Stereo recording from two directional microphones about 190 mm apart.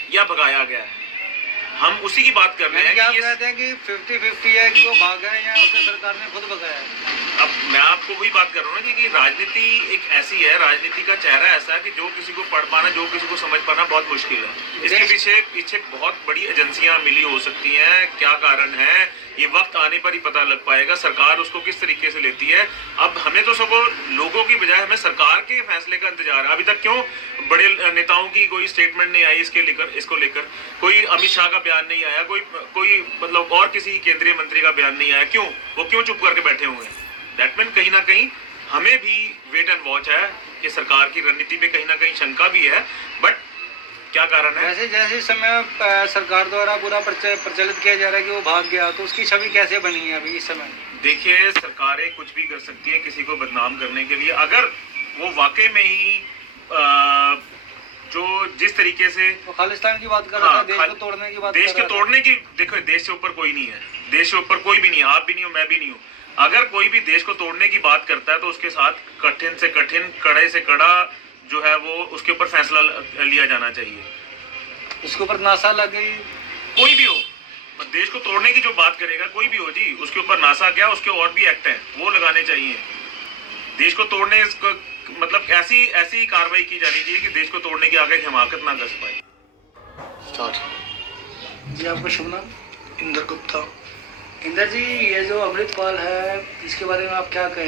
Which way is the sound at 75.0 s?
25° left (ahead or behind).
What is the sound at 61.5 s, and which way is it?
A man's voice, 10° right (ahead or behind).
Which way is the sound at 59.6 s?
25° left (ahead or behind).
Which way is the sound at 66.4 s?
5° right (ahead or behind).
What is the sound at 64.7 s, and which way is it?
A man's voice, 10° right (ahead or behind).